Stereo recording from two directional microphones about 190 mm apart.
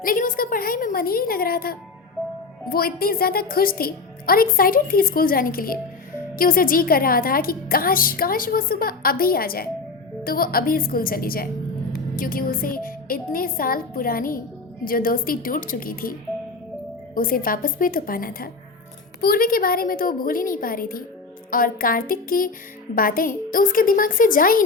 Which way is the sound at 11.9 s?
45° left (ahead or behind).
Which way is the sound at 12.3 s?
50° left (ahead or behind).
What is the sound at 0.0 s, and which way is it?
A woman's voice, 45° left (ahead or behind).